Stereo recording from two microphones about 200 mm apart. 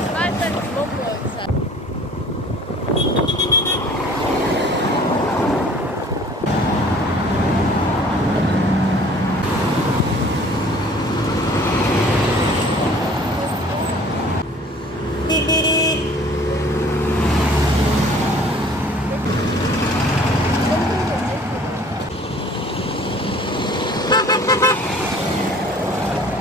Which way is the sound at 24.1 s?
20° left (ahead or behind).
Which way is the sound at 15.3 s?
20° left (ahead or behind).